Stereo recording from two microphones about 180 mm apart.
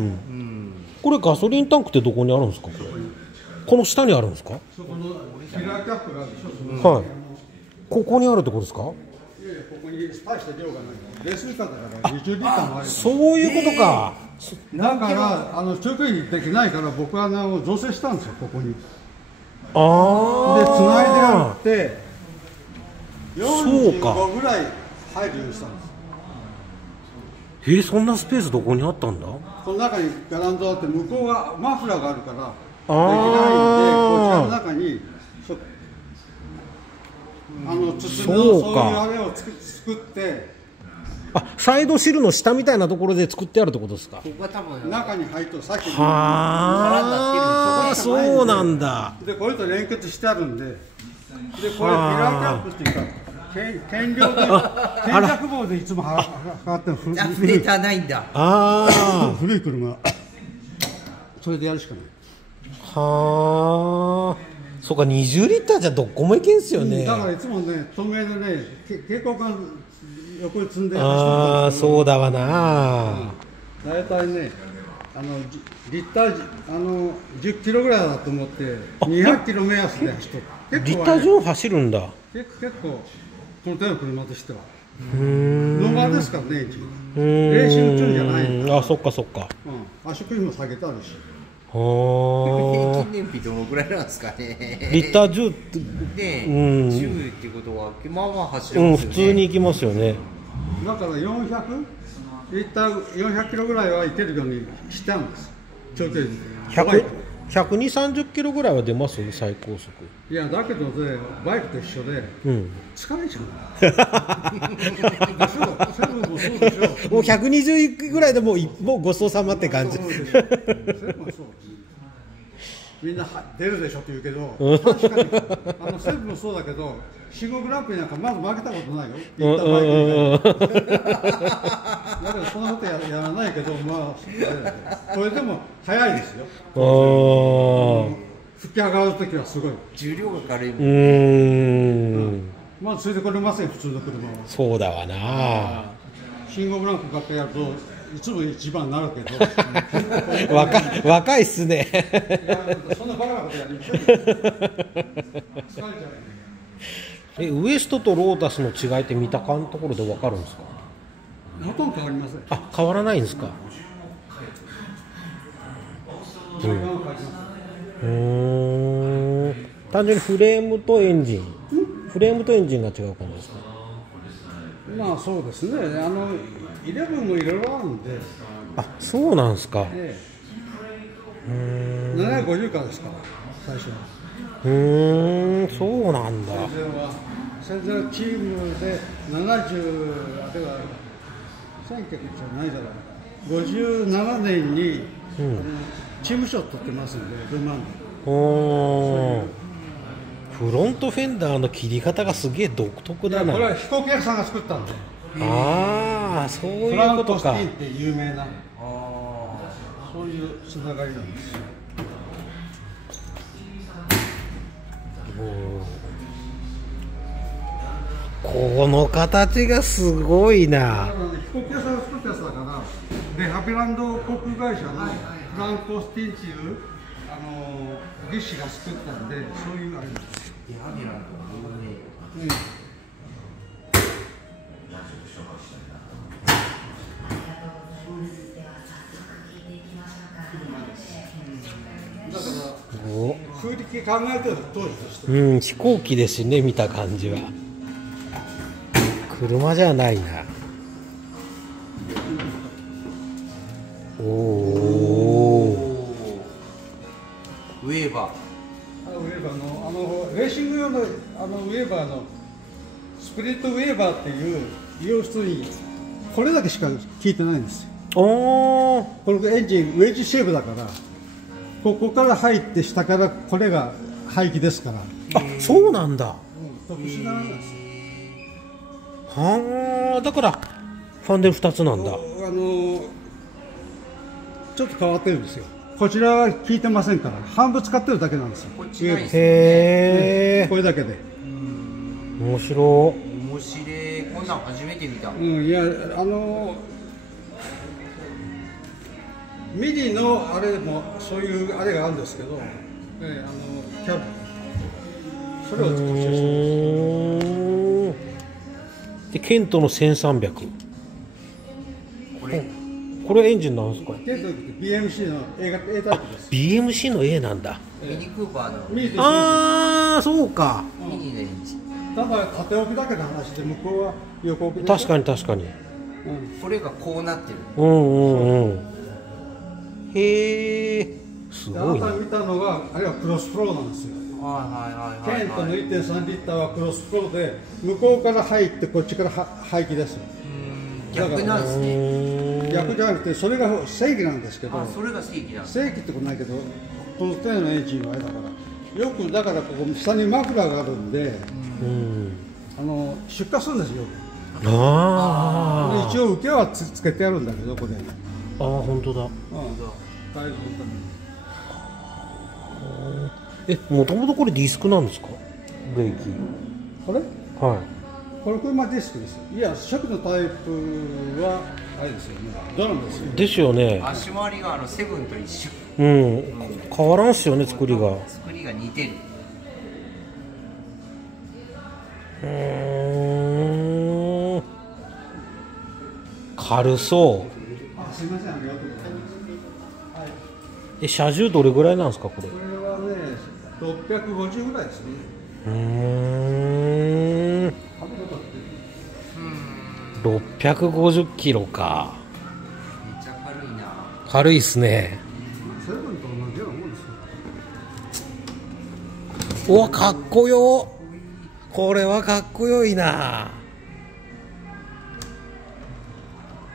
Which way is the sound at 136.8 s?
Centre (ahead or behind).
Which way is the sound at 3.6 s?
30° left (ahead or behind).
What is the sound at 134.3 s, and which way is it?
Speech, 75° right (ahead or behind).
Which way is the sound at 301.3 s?
65° left (ahead or behind).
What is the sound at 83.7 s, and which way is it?
A man's voice, 60° left (ahead or behind).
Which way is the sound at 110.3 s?
65° left (ahead or behind).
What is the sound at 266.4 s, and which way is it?
A man's voice, 45° left (ahead or behind).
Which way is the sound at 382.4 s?
5° right (ahead or behind).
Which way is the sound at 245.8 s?
5° right (ahead or behind).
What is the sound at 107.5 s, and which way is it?
Speech, 20° left (ahead or behind).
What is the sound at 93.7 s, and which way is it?
Speech, 70° right (ahead or behind).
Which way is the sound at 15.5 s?
30° left (ahead or behind).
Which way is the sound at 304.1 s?
60° left (ahead or behind).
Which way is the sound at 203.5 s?
25° right (ahead or behind).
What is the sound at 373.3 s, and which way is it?
Speech, centre (ahead or behind).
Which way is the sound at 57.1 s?
70° right (ahead or behind).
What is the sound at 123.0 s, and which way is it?
A man's voice, 50° left (ahead or behind).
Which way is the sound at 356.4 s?
20° left (ahead or behind).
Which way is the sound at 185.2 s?
10° right (ahead or behind).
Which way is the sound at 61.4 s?
35° left (ahead or behind).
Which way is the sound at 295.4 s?
60° left (ahead or behind).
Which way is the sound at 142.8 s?
50° left (ahead or behind).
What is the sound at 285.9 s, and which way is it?
A man's voice, 40° left (ahead or behind).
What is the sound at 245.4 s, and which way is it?
Speech, 20° right (ahead or behind).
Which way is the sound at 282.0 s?
65° left (ahead or behind).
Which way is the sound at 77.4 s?
60° left (ahead or behind).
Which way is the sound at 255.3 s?
20° right (ahead or behind).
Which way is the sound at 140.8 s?
Centre (ahead or behind).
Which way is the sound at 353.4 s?
25° left (ahead or behind).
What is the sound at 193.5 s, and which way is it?
A man's voice, 55° right (ahead or behind).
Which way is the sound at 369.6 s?
45° left (ahead or behind).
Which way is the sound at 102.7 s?
40° left (ahead or behind).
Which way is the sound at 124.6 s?
25° left (ahead or behind).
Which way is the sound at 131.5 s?
80° right.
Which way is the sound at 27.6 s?
10° right (ahead or behind).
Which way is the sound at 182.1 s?
75° right (ahead or behind).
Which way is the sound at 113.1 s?
50° left (ahead or behind).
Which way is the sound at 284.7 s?
60° left (ahead or behind).